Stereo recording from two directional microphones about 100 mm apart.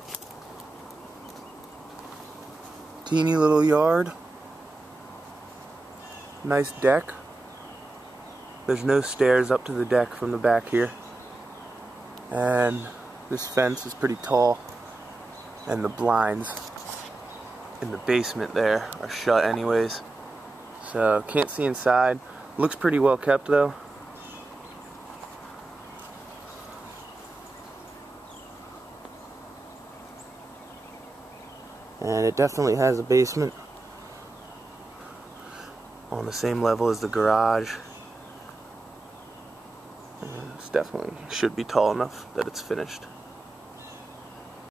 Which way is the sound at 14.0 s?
35° right (ahead or behind).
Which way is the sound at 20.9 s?
15° right (ahead or behind).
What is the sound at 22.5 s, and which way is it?
Speech, 10° right (ahead or behind).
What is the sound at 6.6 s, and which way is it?
Speech, 20° right (ahead or behind).